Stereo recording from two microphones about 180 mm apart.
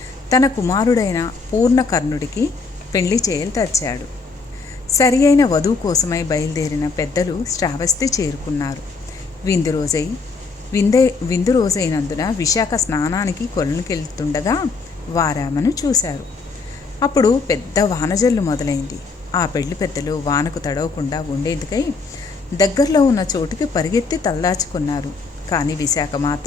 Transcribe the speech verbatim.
తన కుమారుడైన పూర్ణకర్ణుడికి పెళ్లి చేయతచ్చాడు. సరి అయిన వధువు కోసమై బయలుదేరిన పెద్దలు శ్రావస్తి చేరుకున్నారు. విందు రోజై విందే విందు రోజైనందున విశాఖ స్నానానికి కొలనుకెళ్తుండగా వారామను చూశారు. అప్పుడు పెద్ద వానజల్లు మొదలైంది. ఆ పెళ్లి పెద్దలు వానకు తడవకుండా ఉండేందుకై దగ్గరలో ఉన్న చోటుకి పరిగెత్తి తలదాచుకున్నారు. కానీ విశాఖ మాత్రం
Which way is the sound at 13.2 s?
20° left (ahead or behind).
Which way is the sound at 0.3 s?
20° left (ahead or behind).